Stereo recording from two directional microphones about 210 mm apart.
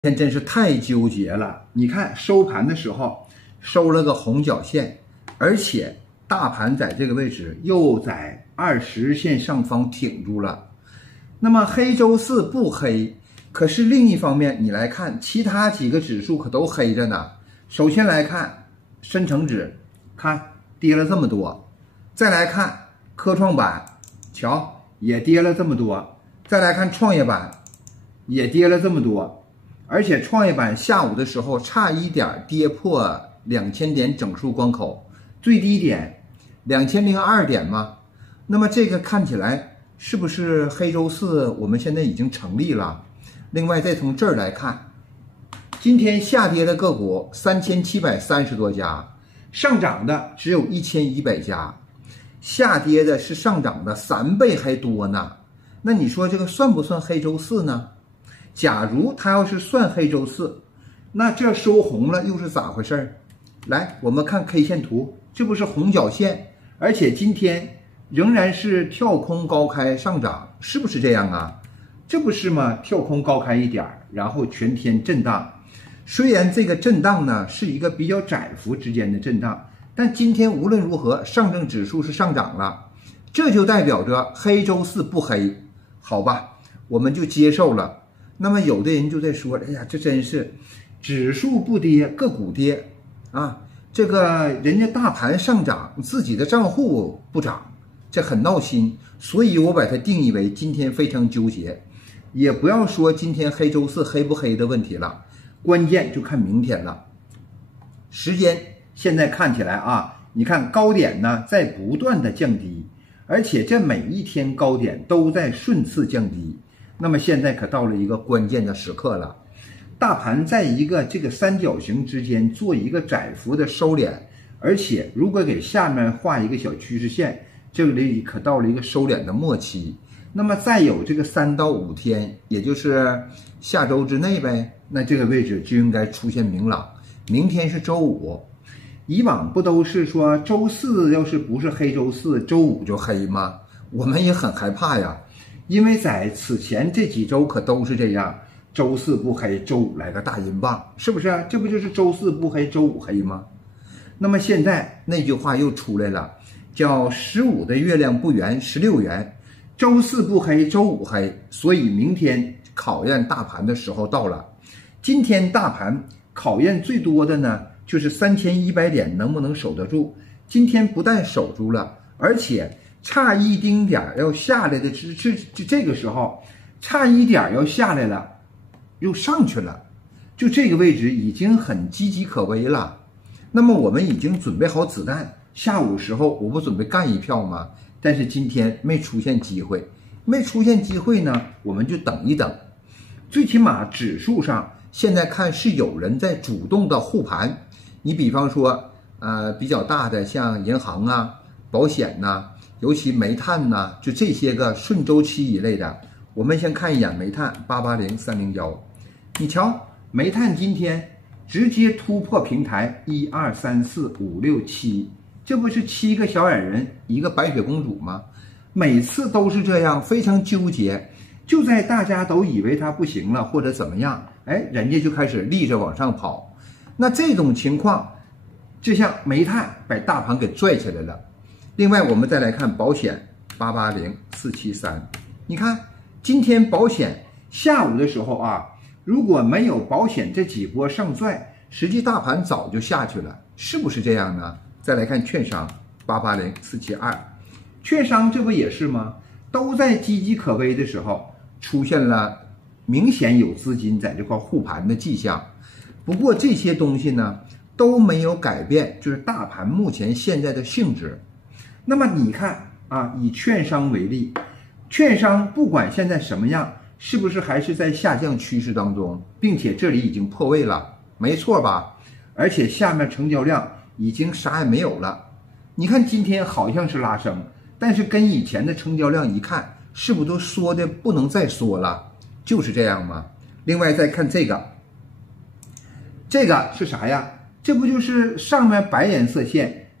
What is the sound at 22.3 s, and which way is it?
Throat clearing, 15° left (ahead or behind).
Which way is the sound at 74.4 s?
10° left (ahead or behind).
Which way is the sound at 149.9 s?
15° left (ahead or behind).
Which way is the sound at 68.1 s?
10° left (ahead or behind).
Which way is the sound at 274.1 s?
15° left (ahead or behind).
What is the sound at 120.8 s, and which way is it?
Speech, 5° right (ahead or behind).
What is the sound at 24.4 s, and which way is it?
Speech, 10° left (ahead or behind).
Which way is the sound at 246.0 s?
10° left (ahead or behind).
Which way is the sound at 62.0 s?
15° left (ahead or behind).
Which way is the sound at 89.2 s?
15° left (ahead or behind).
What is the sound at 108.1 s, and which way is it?
Speech, 15° left (ahead or behind).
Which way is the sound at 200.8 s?
15° left (ahead or behind).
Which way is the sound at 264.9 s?
10° left (ahead or behind).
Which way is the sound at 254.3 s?
15° left (ahead or behind).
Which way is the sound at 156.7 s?
10° left (ahead or behind).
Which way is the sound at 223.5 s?
10° left (ahead or behind).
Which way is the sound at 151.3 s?
5° right (ahead or behind).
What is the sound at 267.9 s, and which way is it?
Speech, 10° left (ahead or behind).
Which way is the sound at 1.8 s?
5° right (ahead or behind).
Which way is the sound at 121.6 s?
10° left (ahead or behind).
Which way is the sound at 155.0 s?
15° left (ahead or behind).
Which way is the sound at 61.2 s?
5° right (ahead or behind).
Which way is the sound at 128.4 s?
10° left (ahead or behind).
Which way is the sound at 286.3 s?
15° left (ahead or behind).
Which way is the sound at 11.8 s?
10° left (ahead or behind).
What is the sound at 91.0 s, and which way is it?
Speech, 5° right (ahead or behind).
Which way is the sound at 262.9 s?
5° left (ahead or behind).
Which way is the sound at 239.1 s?
10° left (ahead or behind).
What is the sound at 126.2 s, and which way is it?
Speech, 5° left (ahead or behind).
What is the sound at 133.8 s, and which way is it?
Speech, 15° left (ahead or behind).